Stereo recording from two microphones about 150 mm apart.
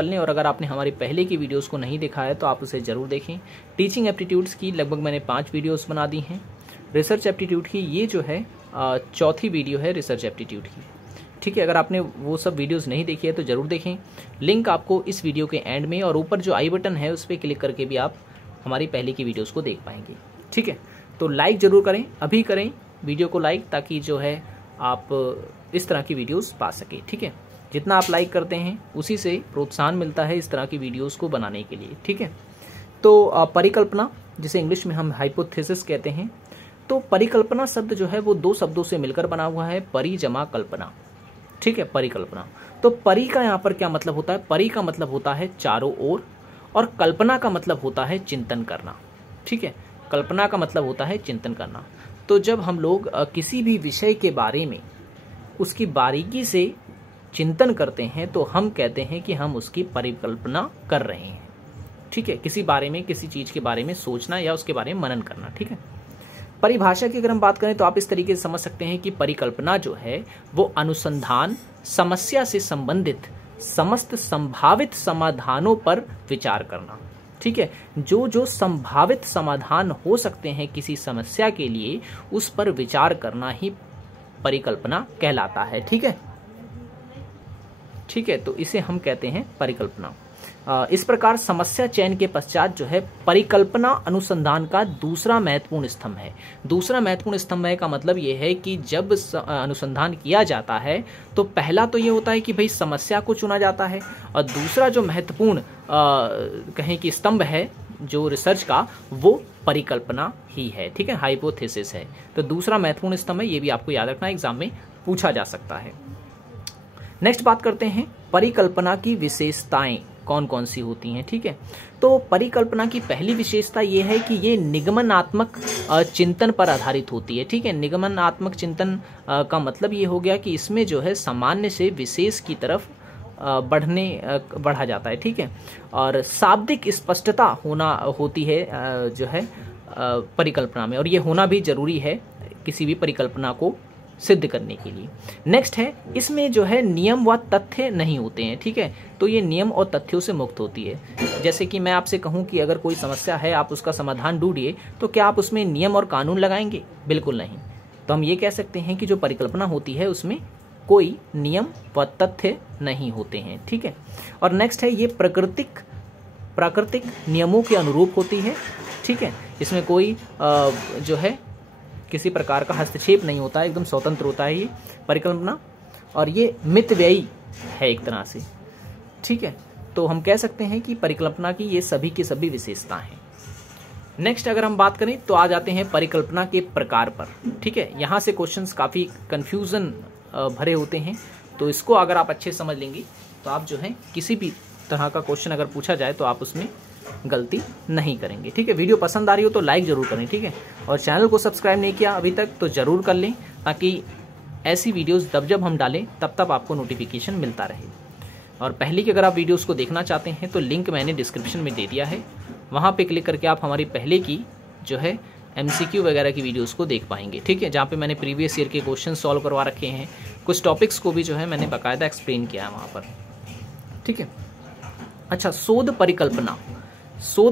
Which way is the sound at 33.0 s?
25° right (ahead or behind).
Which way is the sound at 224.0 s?
25° right (ahead or behind).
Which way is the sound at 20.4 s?
15° right (ahead or behind).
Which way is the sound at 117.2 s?
15° right (ahead or behind).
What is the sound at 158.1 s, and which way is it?
Speech, 15° right (ahead or behind).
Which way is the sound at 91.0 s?
15° right (ahead or behind).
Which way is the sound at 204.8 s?
5° right (ahead or behind).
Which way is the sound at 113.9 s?
10° right (ahead or behind).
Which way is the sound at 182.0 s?
20° right (ahead or behind).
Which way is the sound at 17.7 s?
5° left (ahead or behind).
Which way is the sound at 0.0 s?
10° right (ahead or behind).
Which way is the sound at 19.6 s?
15° right (ahead or behind).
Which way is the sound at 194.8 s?
20° right (ahead or behind).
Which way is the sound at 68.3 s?
15° right (ahead or behind).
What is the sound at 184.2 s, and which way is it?
Speech, 10° right (ahead or behind).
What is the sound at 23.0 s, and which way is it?
Speech, 5° right (ahead or behind).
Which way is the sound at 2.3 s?
20° right (ahead or behind).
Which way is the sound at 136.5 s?
10° right (ahead or behind).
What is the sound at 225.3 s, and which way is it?
Speech, 15° right (ahead or behind).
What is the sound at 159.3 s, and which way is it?
Speech, 15° right (ahead or behind).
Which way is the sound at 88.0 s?
10° right (ahead or behind).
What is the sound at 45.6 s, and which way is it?
Speech, 10° right (ahead or behind).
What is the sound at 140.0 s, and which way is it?
Speech, 5° right (ahead or behind).